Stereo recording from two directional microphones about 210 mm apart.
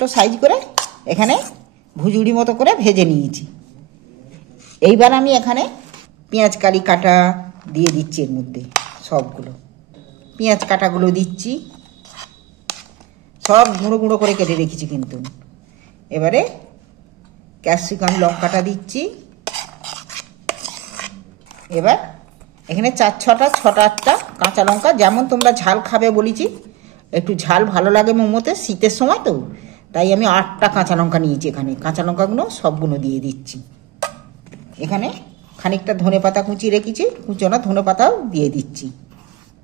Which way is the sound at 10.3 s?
35° right (ahead or behind).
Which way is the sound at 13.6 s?
15° right (ahead or behind).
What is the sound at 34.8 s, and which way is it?
A woman's voice, 30° right (ahead or behind).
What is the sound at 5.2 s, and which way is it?
A woman's voice, 20° right (ahead or behind).